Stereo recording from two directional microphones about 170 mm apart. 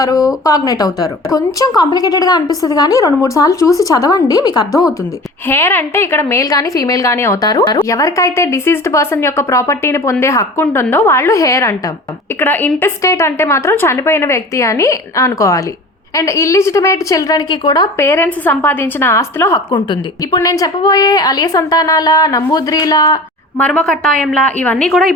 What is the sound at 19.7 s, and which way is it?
A woman's voice, 25° left (ahead or behind).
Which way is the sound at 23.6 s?
5° left (ahead or behind).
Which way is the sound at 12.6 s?
10° left (ahead or behind).